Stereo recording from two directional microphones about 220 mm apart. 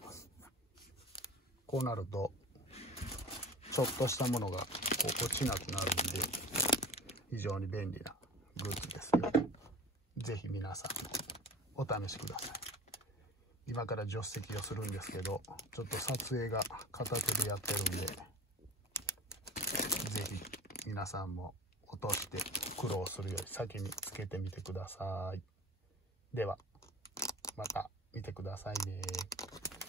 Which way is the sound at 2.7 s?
25° left (ahead or behind).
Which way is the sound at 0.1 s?
15° left (ahead or behind).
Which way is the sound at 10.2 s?
15° left (ahead or behind).